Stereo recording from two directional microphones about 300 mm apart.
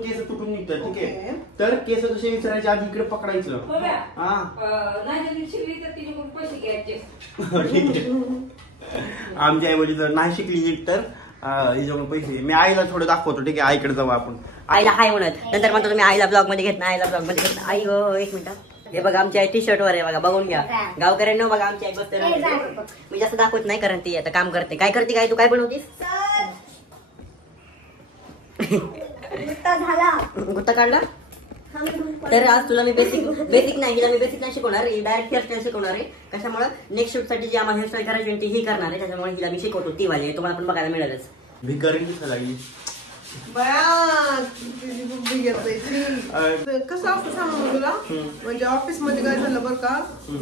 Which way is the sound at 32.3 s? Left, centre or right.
Centre.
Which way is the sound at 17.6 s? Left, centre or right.
Centre.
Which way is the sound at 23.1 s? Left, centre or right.
Centre.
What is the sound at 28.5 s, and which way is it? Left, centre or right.
Cough, centre.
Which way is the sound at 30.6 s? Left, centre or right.
Centre.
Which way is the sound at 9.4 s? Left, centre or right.
Centre.